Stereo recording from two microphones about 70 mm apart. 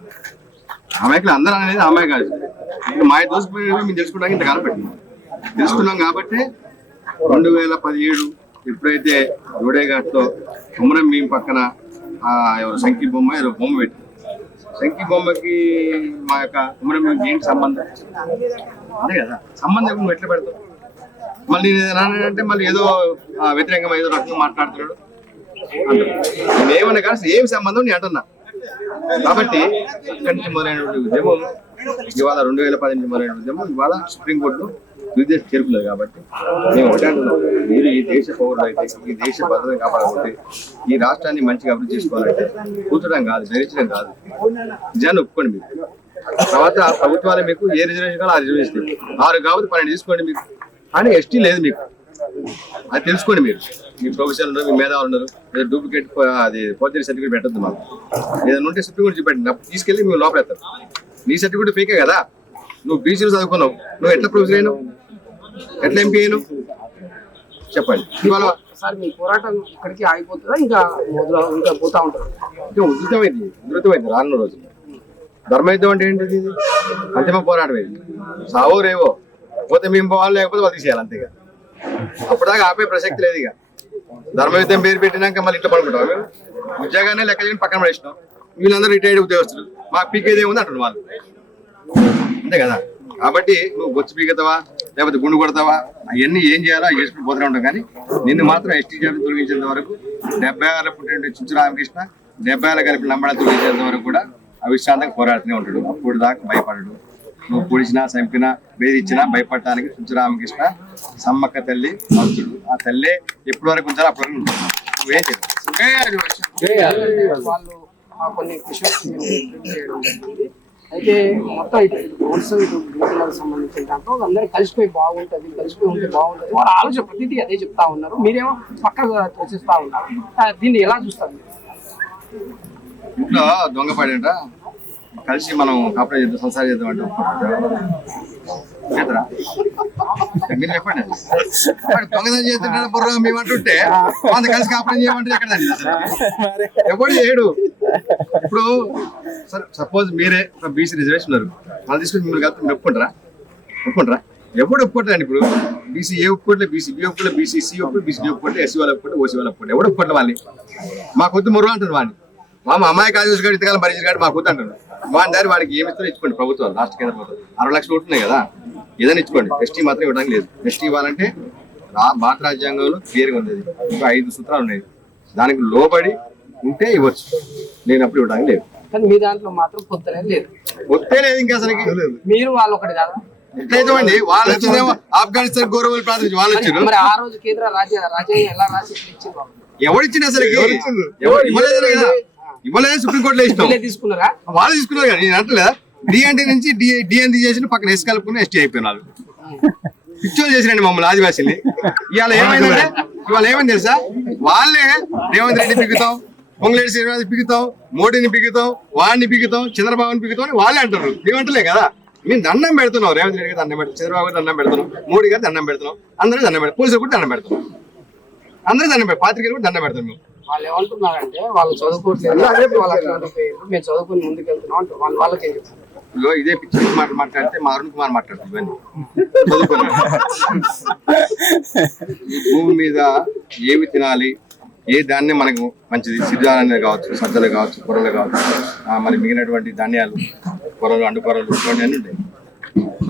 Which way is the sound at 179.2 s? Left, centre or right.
Centre.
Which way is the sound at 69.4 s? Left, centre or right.
Left.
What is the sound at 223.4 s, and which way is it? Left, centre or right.
Speech, centre.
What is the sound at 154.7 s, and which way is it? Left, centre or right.
A man's voice, centre.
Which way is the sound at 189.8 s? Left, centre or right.
Centre.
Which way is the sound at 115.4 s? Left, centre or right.
Right.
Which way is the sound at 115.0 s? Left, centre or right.
Right.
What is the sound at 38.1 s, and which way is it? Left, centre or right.
A man's voice, centre.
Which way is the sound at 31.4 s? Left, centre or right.
Right.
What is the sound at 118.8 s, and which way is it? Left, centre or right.
Speech, left.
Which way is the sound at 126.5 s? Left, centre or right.
Centre.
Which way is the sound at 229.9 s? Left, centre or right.
Left.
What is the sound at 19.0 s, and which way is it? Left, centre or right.
Speech, centre.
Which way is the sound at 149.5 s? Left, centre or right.
Centre.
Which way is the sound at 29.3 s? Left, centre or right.
Centre.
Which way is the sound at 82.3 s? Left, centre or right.
Centre.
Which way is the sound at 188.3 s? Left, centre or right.
Left.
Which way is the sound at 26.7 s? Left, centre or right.
Centre.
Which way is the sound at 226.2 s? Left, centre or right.
Centre.